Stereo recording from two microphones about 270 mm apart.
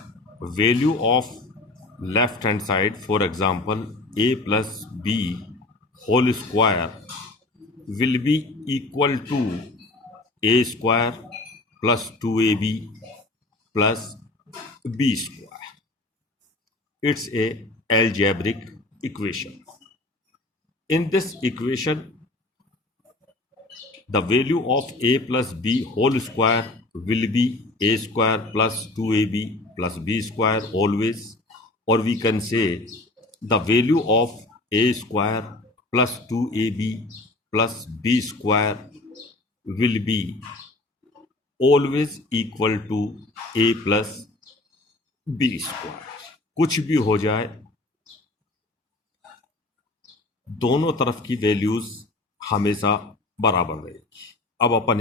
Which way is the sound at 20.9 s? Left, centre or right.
Left.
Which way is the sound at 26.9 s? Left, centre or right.
Centre.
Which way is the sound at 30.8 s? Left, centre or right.
Centre.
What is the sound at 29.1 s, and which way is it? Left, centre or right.
A man's voice, centre.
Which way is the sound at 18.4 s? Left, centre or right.
Left.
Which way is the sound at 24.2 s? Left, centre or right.
Centre.